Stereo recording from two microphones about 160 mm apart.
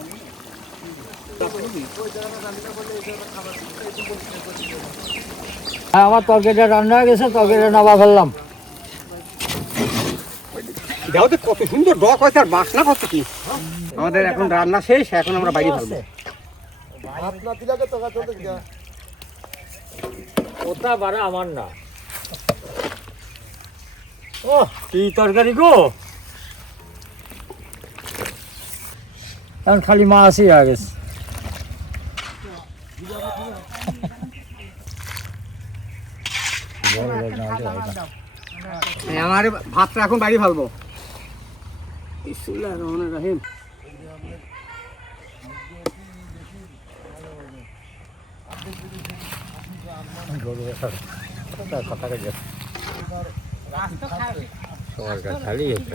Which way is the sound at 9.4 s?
Centre (ahead or behind).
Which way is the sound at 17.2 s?
25° right (ahead or behind).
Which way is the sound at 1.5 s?
Centre (ahead or behind).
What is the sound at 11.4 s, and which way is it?
Speech, centre (ahead or behind).